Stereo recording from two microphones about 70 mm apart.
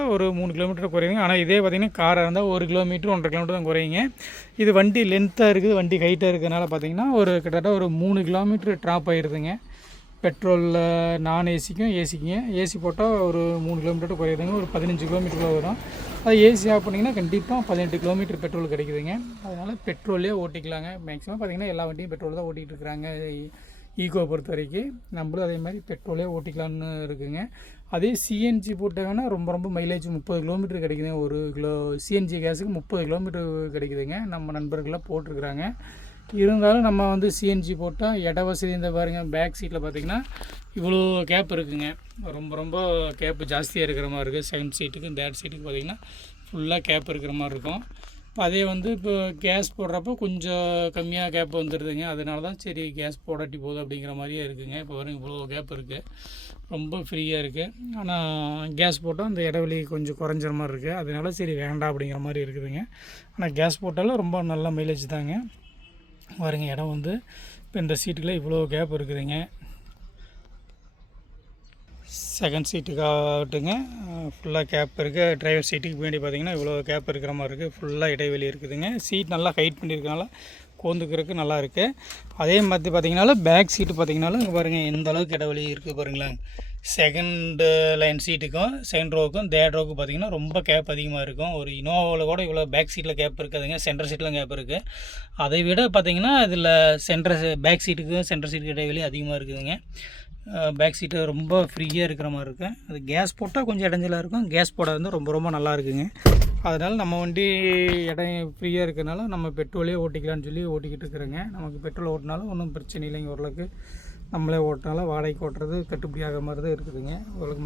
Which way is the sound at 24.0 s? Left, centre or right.
Left.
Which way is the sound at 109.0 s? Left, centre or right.
Centre.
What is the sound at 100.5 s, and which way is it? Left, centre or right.
Speech, right.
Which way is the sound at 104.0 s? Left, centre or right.
Right.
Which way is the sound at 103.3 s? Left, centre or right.
Right.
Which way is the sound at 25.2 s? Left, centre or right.
Left.